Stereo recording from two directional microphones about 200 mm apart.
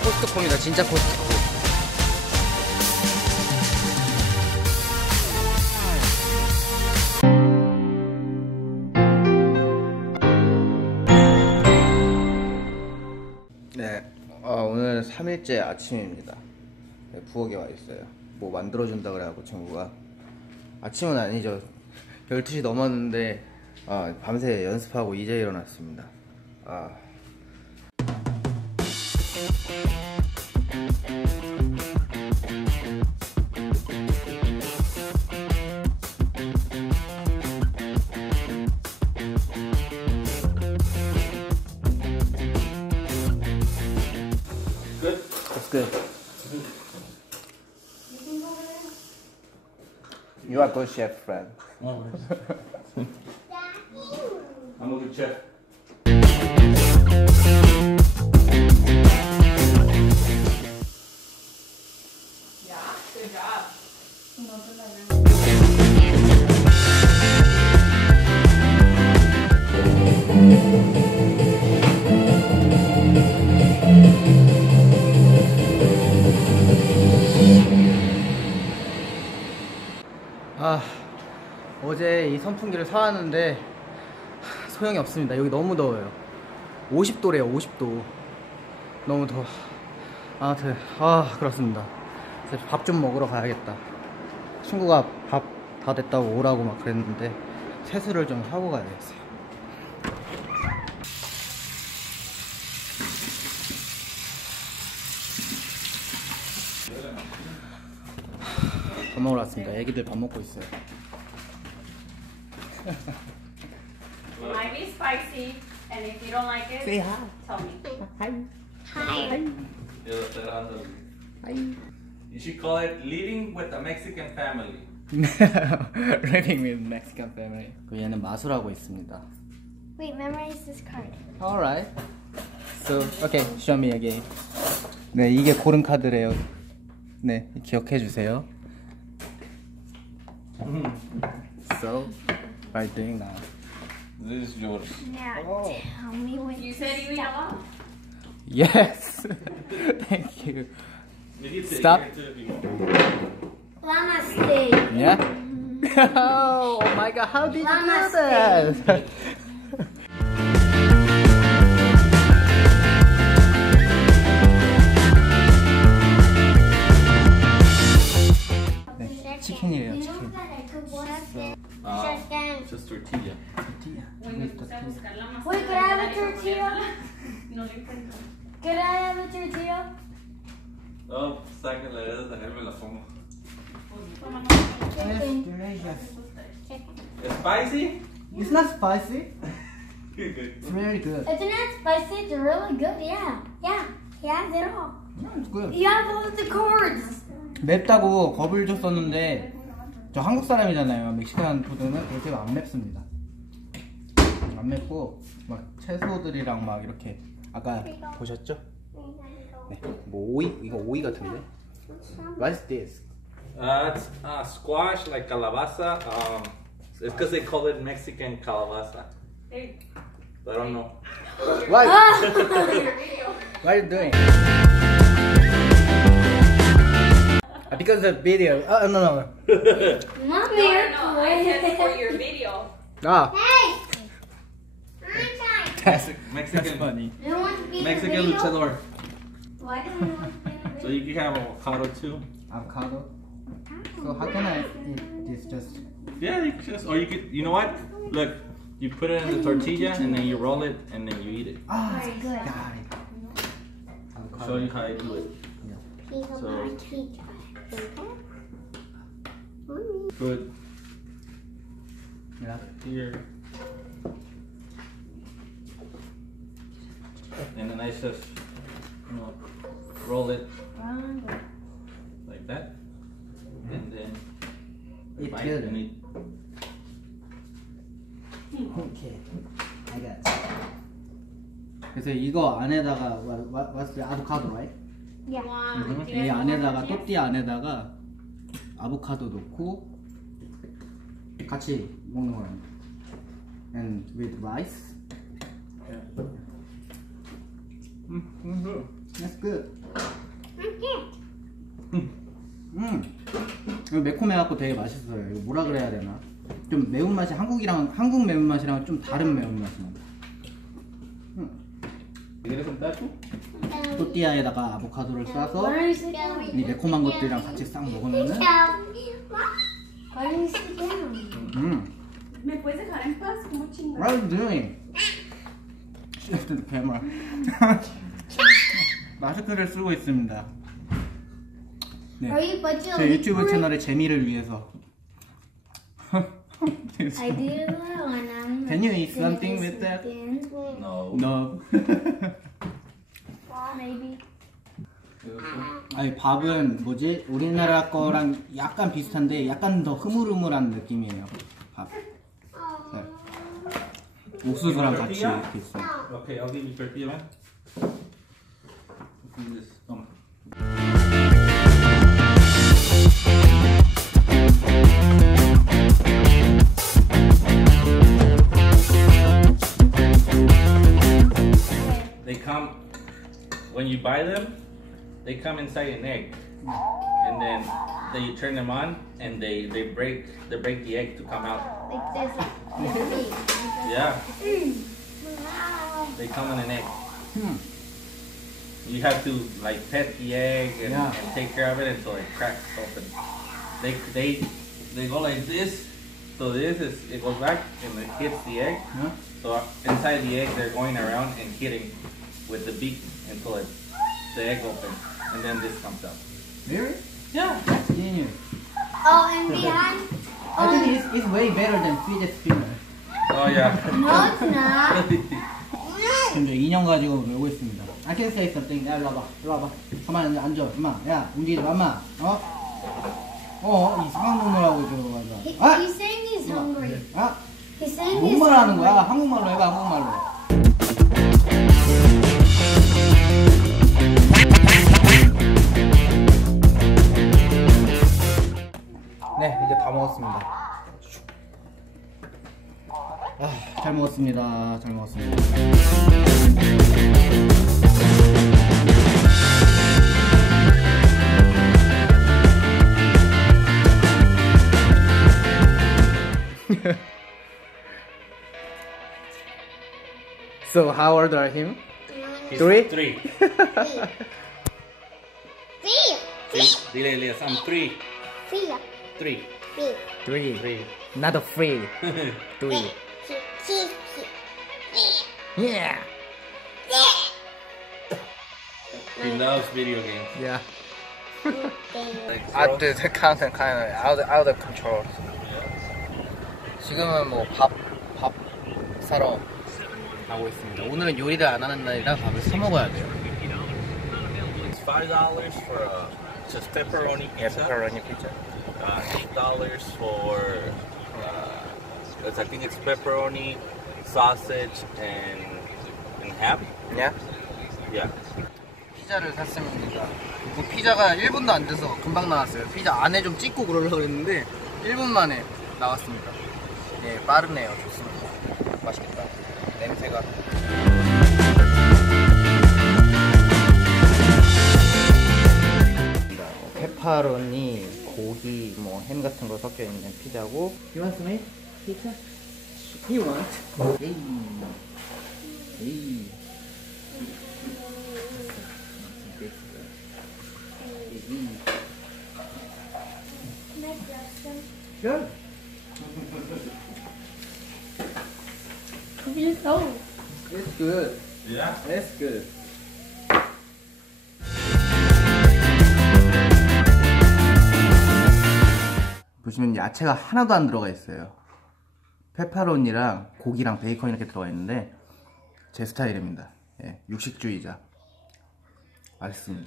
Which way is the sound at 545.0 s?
15° left (ahead or behind).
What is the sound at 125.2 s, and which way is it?
Speech, 50° right (ahead or behind).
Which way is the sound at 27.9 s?
Centre (ahead or behind).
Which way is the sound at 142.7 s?
10° left (ahead or behind).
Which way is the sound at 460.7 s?
10° left (ahead or behind).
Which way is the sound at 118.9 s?
5° right (ahead or behind).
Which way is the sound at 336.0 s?
30° right (ahead or behind).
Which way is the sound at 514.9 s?
20° right (ahead or behind).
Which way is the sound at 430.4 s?
Centre (ahead or behind).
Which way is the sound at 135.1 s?
40° right (ahead or behind).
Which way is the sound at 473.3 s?
5° right (ahead or behind).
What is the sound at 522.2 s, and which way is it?
Music, centre (ahead or behind).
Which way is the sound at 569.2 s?
5° left (ahead or behind).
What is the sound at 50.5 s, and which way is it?
Speech, 5° left (ahead or behind).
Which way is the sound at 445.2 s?
Centre (ahead or behind).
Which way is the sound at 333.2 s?
20° right (ahead or behind).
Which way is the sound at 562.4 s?
15° left (ahead or behind).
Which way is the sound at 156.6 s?
5° left (ahead or behind).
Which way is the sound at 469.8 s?
5° left (ahead or behind).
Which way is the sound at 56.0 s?
Centre (ahead or behind).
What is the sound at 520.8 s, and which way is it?
Music, centre (ahead or behind).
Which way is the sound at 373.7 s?
Centre (ahead or behind).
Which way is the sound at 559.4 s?
15° left (ahead or behind).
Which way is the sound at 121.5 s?
45° left (ahead or behind).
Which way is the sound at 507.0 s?
10° right (ahead or behind).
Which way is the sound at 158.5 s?
20° left (ahead or behind).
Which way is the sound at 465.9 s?
5° right (ahead or behind).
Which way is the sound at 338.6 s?
40° right (ahead or behind).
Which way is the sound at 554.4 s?
Centre (ahead or behind).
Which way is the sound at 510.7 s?
Centre (ahead or behind).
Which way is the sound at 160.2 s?
Centre (ahead or behind).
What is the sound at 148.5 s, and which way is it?
Speech, 25° left (ahead or behind).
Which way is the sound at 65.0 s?
Centre (ahead or behind).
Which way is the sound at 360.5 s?
Centre (ahead or behind).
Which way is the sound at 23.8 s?
15° left (ahead or behind).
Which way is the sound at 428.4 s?
30° right (ahead or behind).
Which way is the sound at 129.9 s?
Centre (ahead or behind).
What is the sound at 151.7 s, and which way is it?
Speech, 30° left (ahead or behind).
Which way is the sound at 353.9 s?
30° right (ahead or behind).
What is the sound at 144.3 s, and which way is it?
Speech, 25° left (ahead or behind).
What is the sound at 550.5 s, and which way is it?
Speech, 10° left (ahead or behind).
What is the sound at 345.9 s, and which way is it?
Speech, 25° right (ahead or behind).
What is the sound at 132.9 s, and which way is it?
Speech, 30° right (ahead or behind).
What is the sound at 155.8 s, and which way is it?
A woman's voice, 30° left (ahead or behind).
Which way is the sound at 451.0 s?
Centre (ahead or behind).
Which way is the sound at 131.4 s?
25° right (ahead or behind).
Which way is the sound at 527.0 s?
5° right (ahead or behind).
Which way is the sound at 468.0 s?
Centre (ahead or behind).